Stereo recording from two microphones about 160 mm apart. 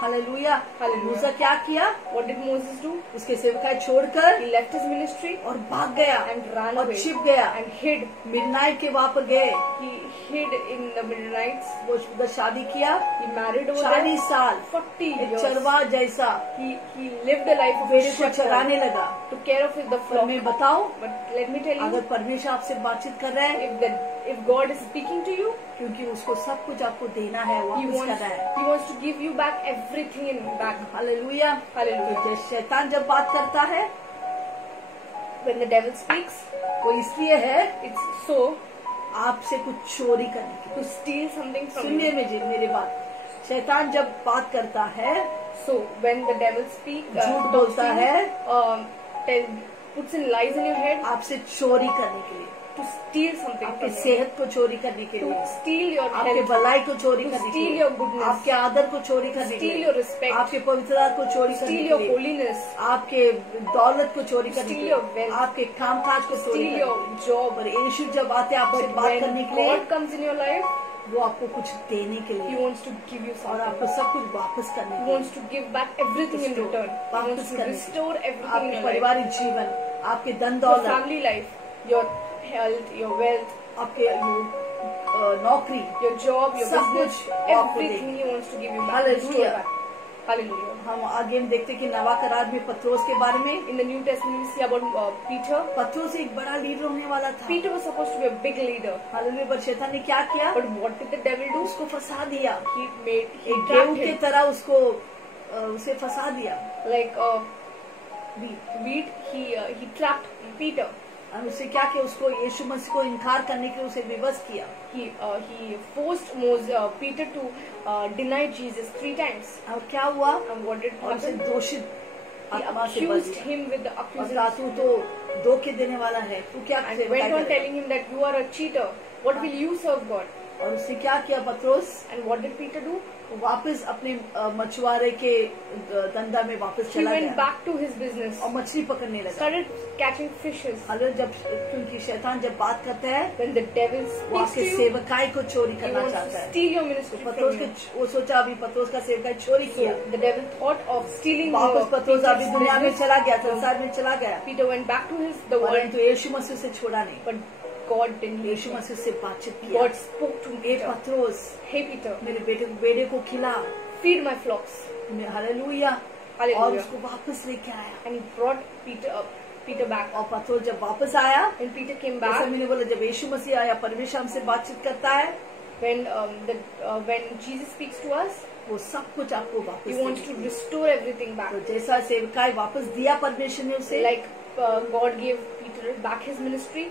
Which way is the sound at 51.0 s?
20° left (ahead or behind).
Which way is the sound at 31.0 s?
15° left (ahead or behind).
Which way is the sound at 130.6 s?
20° left (ahead or behind).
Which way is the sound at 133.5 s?
20° left (ahead or behind).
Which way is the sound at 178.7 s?
15° left (ahead or behind).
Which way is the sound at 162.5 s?
15° left (ahead or behind).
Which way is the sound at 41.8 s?
15° left (ahead or behind).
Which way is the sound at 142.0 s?
15° left (ahead or behind).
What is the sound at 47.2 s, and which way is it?
A woman's voice, 20° left (ahead or behind).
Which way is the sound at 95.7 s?
20° left (ahead or behind).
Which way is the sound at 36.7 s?
20° left (ahead or behind).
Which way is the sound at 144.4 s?
15° left (ahead or behind).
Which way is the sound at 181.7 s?
20° left (ahead or behind).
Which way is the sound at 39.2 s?
15° left (ahead or behind).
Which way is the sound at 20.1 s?
20° left (ahead or behind).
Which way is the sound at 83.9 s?
20° left (ahead or behind).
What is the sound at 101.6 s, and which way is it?
A woman's voice, 15° left (ahead or behind).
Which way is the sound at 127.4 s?
Centre (ahead or behind).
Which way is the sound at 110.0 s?
10° right (ahead or behind).